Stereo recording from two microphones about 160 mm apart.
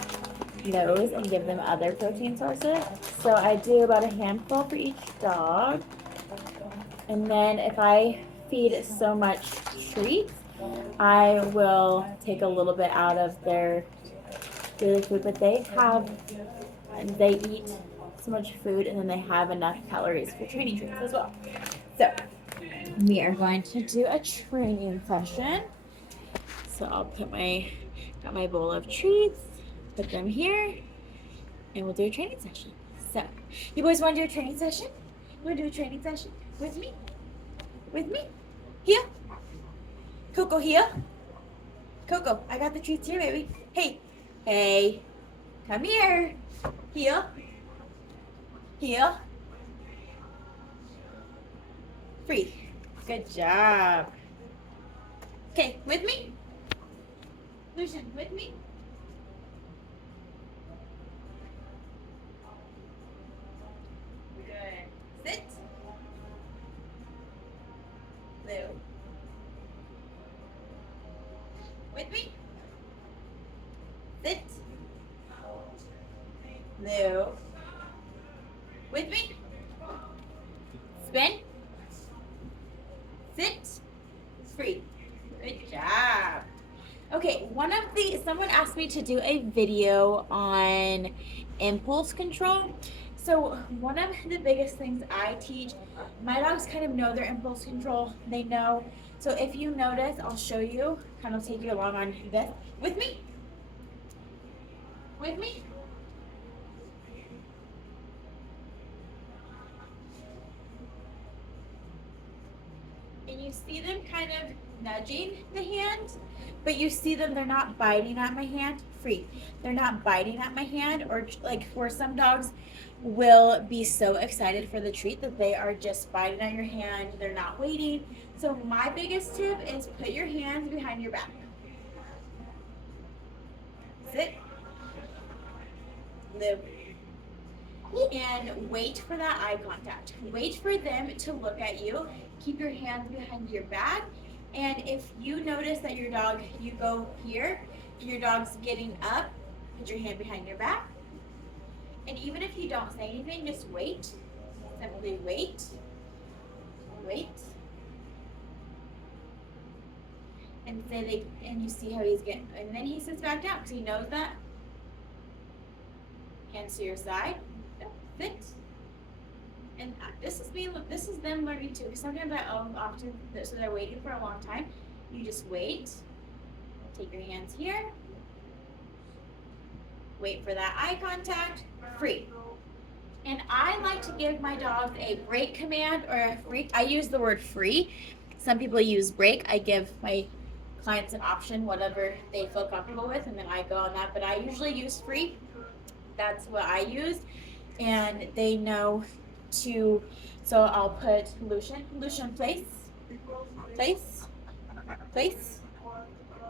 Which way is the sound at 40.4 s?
35° right (ahead or behind).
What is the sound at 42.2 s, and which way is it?
Speech, 35° right (ahead or behind).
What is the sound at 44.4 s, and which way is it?
Speech, 35° right (ahead or behind).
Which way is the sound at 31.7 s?
45° right (ahead or behind).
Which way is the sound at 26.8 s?
45° right (ahead or behind).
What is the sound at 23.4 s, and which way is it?
A woman's voice, 30° right (ahead or behind).